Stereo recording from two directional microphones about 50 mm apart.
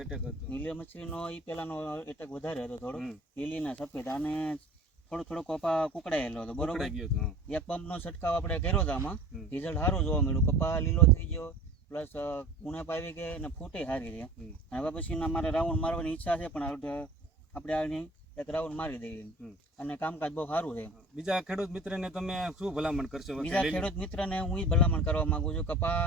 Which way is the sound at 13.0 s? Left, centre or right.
Left.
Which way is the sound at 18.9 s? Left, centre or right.
Left.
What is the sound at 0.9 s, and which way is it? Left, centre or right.
Speech, left.